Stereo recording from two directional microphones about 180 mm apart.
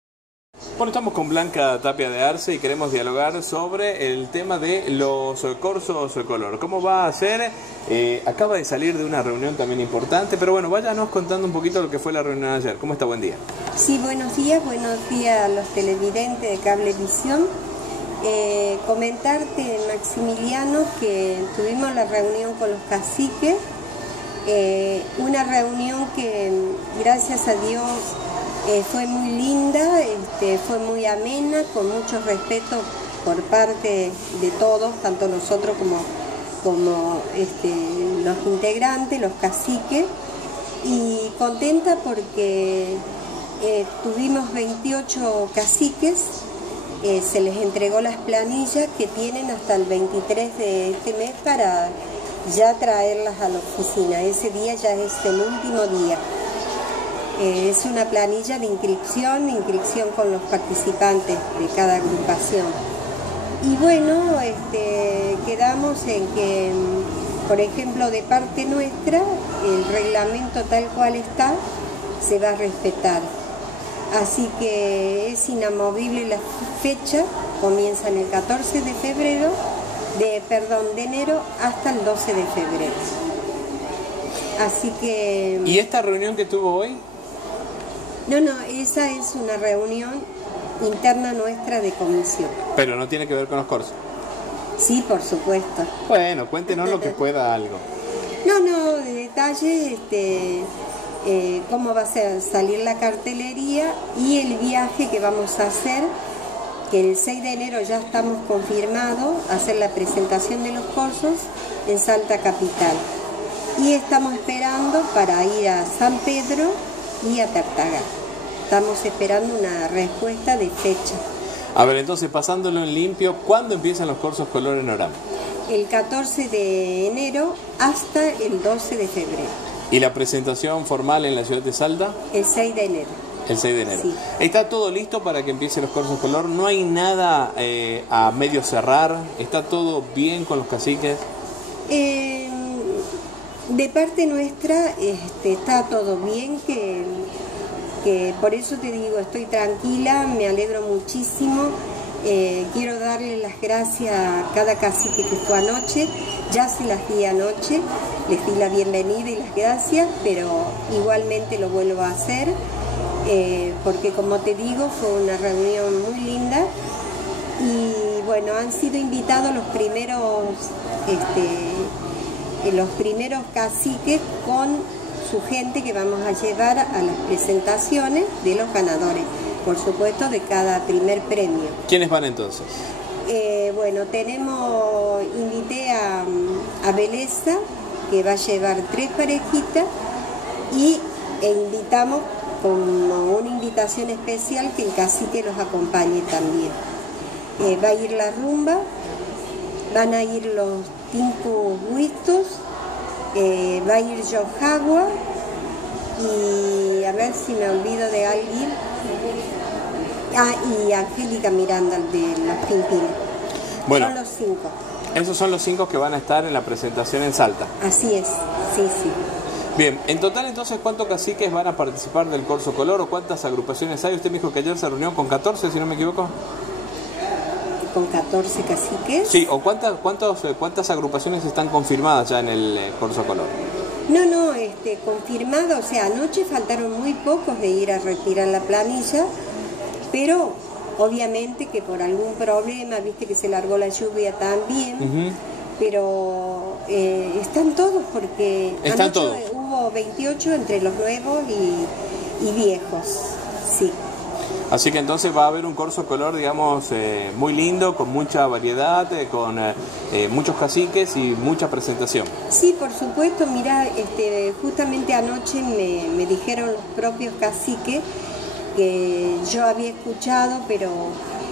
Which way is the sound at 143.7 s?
5° left (ahead or behind).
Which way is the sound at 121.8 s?
20° left (ahead or behind).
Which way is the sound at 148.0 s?
5° left (ahead or behind).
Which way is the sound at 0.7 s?
20° left (ahead or behind).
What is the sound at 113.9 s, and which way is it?
A woman's voice, 5° left (ahead or behind).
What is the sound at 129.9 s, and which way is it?
A man's voice, 20° left (ahead or behind).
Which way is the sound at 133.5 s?
25° left (ahead or behind).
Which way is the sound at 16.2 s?
5° left (ahead or behind).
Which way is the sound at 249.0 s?
25° left (ahead or behind).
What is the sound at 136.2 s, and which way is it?
Speech, 25° left (ahead or behind).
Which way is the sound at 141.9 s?
5° left (ahead or behind).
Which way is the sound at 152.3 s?
5° left (ahead or behind).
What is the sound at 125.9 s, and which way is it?
A woman's voice, 5° left (ahead or behind).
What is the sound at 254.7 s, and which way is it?
Speech, 20° left (ahead or behind).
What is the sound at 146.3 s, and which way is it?
A woman's voice, 5° left (ahead or behind).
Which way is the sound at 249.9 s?
5° left (ahead or behind).